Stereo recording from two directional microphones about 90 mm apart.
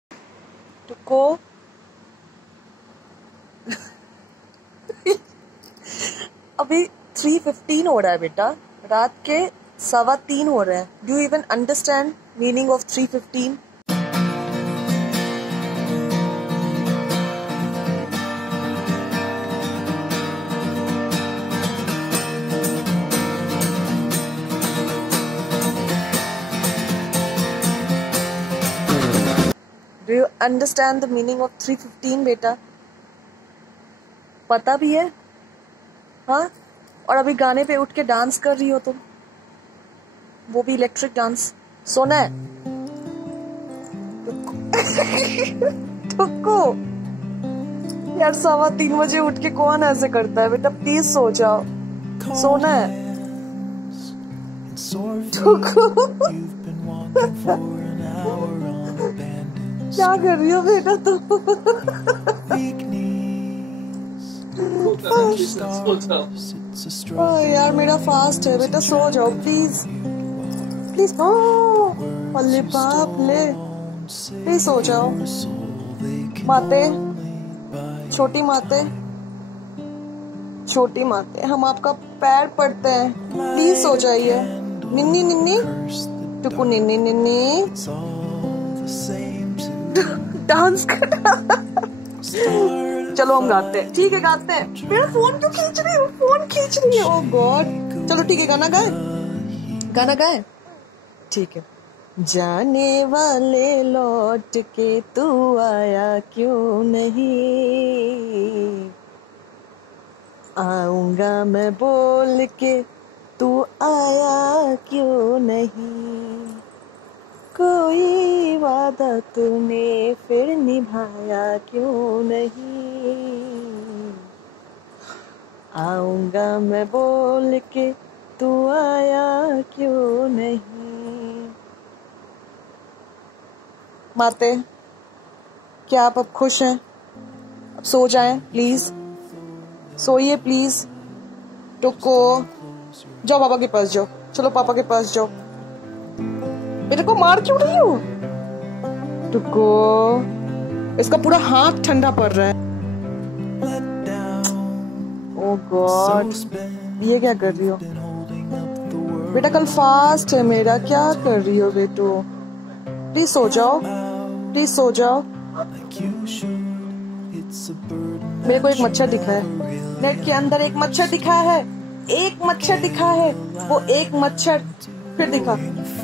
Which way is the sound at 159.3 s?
50° left (ahead or behind).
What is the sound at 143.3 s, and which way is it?
A man's voice, 50° left (ahead or behind).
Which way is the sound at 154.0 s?
Centre (ahead or behind).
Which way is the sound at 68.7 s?
20° left (ahead or behind).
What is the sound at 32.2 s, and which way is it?
Speech, 45° right (ahead or behind).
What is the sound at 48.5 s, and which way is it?
A woman's voice, 50° right (ahead or behind).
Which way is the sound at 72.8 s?
45° right (ahead or behind).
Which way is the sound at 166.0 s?
Centre (ahead or behind).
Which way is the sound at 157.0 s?
30° left (ahead or behind).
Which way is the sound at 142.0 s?
40° left (ahead or behind).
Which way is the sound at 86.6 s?
45° right (ahead or behind).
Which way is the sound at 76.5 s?
20° left (ahead or behind).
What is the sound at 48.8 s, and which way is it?
A woman's voice, 25° right (ahead or behind).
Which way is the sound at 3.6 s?
40° right (ahead or behind).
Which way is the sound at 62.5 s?
Centre (ahead or behind).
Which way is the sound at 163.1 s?
35° left (ahead or behind).